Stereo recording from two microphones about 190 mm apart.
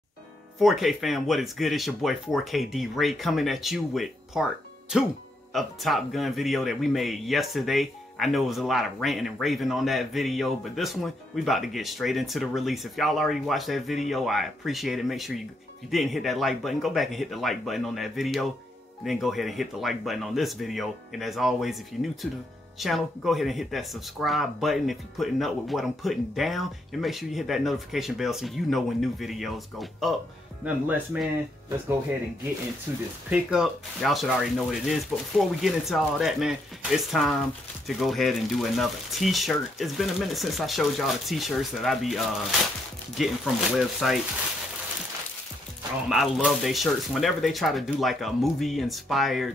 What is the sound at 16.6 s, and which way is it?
Speech, centre (ahead or behind).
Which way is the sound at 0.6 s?
Centre (ahead or behind).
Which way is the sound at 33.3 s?
5° right (ahead or behind).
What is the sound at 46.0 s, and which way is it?
Speech, centre (ahead or behind).